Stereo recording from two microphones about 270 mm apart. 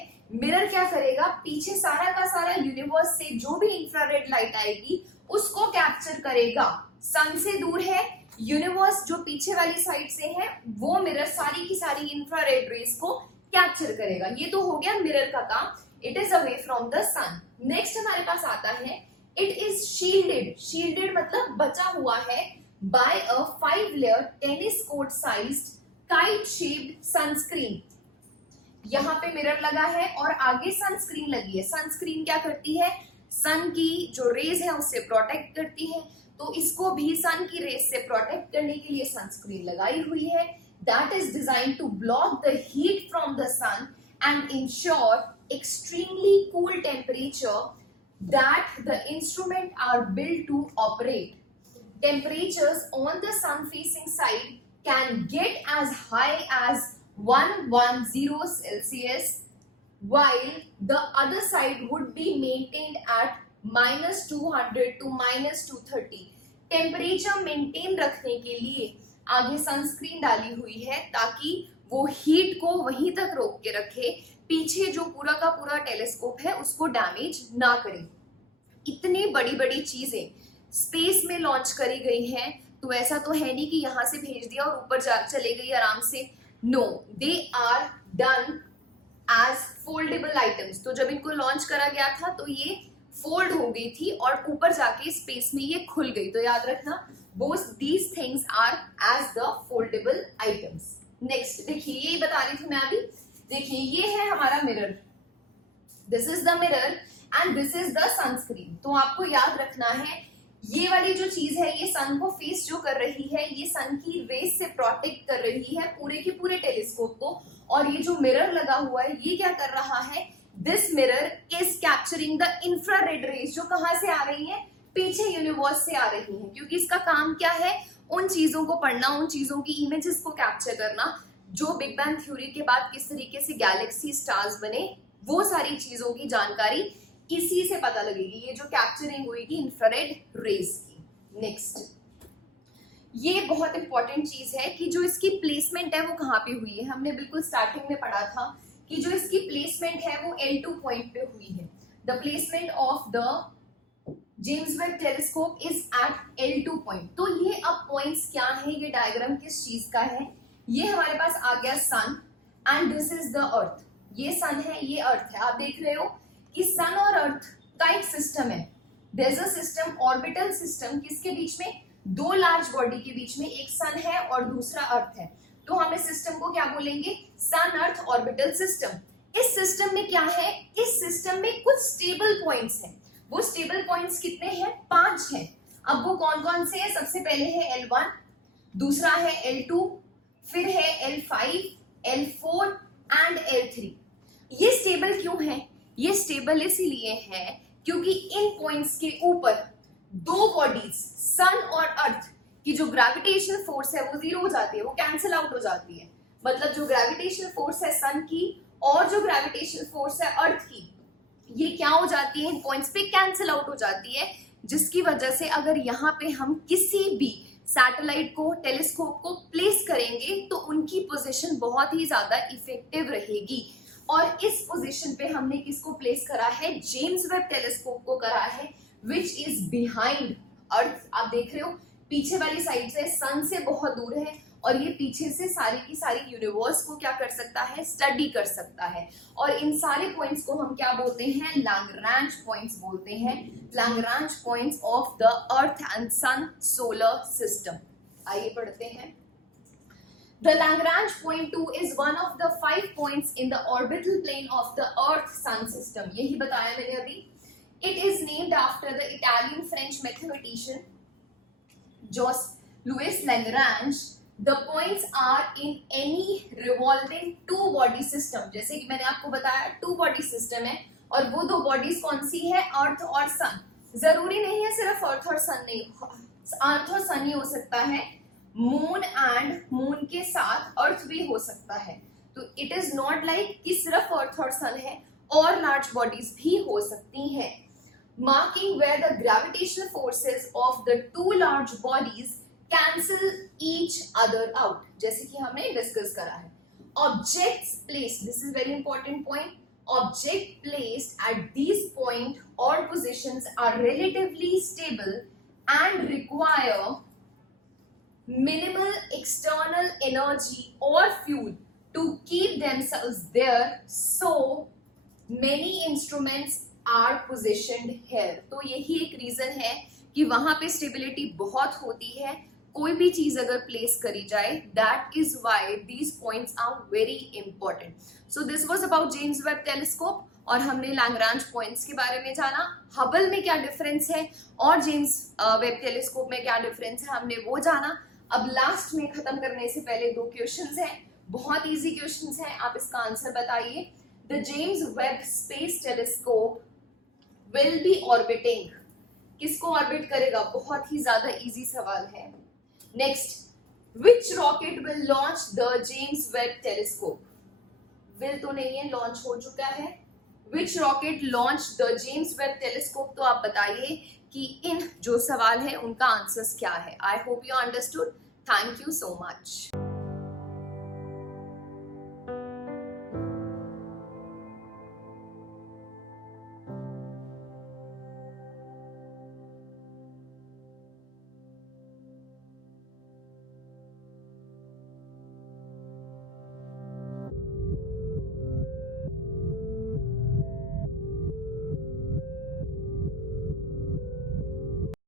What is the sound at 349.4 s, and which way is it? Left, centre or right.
A woman's voice, centre.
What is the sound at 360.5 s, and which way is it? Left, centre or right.
A woman's voice, centre.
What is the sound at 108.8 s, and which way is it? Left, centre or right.
A woman's voice, centre.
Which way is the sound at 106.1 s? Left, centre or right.
Centre.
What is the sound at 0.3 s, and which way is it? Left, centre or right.
A woman's voice, centre.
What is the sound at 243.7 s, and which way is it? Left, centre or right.
Speech, centre.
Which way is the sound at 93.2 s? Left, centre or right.
Centre.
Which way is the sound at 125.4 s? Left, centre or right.
Centre.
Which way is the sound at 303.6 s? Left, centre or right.
Centre.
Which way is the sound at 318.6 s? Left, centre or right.
Centre.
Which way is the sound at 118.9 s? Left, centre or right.
Centre.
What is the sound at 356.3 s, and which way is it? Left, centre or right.
A woman's voice, centre.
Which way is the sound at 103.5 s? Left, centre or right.
Centre.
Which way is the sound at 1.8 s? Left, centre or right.
Centre.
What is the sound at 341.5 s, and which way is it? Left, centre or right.
A woman's voice, centre.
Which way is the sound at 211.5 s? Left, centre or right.
Centre.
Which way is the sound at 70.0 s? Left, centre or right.
Centre.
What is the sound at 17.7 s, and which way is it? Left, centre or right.
A woman's voice, centre.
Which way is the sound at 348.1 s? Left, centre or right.
Centre.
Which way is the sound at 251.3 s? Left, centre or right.
Centre.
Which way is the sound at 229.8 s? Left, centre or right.
Centre.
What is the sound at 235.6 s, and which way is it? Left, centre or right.
A woman's voice, centre.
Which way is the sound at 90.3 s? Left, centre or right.
Centre.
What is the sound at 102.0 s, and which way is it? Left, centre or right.
A woman's voice, centre.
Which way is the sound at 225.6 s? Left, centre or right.
Centre.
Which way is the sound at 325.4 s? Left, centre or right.
Centre.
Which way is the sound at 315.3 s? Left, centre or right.
Centre.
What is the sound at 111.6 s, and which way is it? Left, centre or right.
A woman's voice, centre.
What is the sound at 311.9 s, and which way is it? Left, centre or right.
A woman's voice, centre.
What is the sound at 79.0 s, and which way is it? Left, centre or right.
A woman's voice, centre.